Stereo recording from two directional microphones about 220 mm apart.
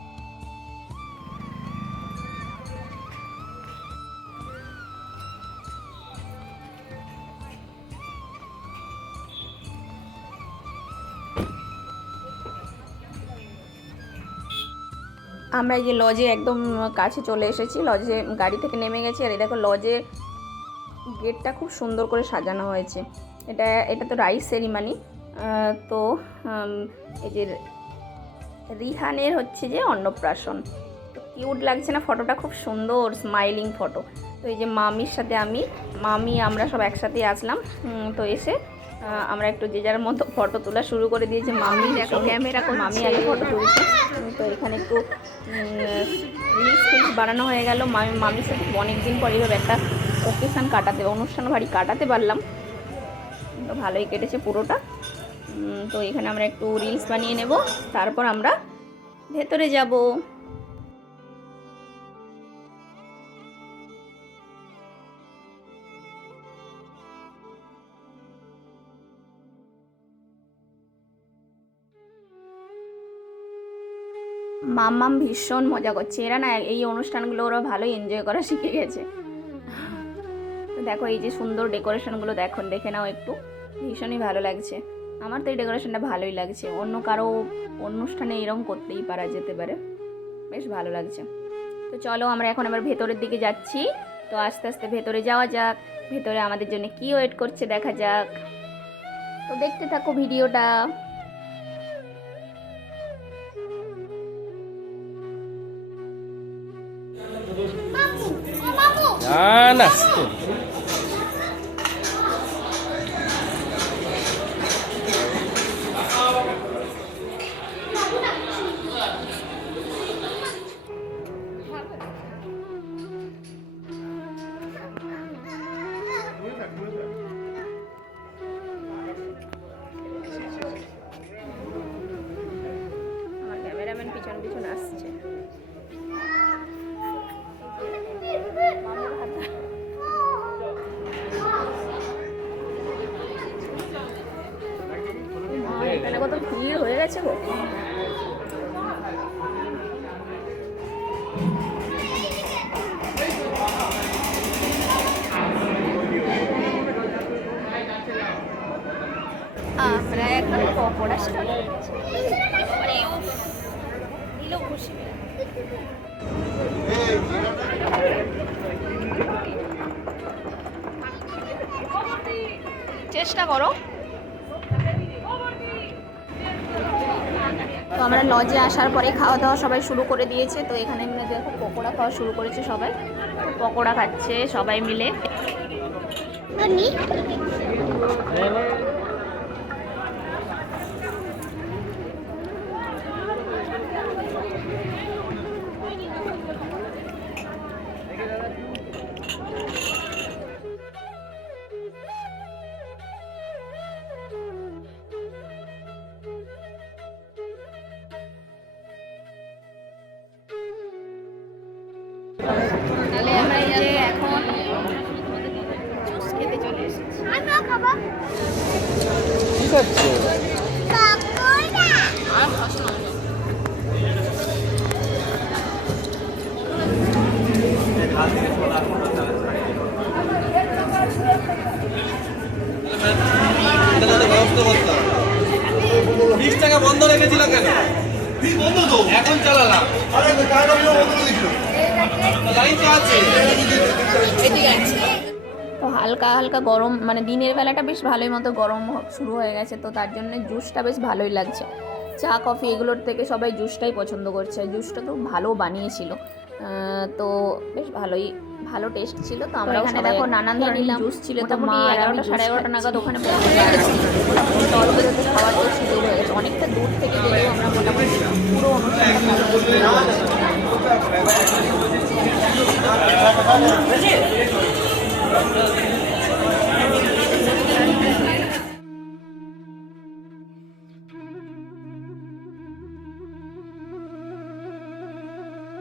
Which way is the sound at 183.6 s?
5° left (ahead or behind).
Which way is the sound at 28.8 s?
10° left (ahead or behind).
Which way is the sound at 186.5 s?
25° right (ahead or behind).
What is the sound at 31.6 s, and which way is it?
Speech, 10° left (ahead or behind).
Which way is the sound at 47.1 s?
Centre (ahead or behind).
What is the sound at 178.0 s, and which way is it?
A woman's voice, 15° left (ahead or behind).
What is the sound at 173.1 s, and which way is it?
A woman's voice, 10° left (ahead or behind).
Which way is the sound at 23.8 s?
15° left (ahead or behind).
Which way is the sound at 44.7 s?
60° left (ahead or behind).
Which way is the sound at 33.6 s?
Centre (ahead or behind).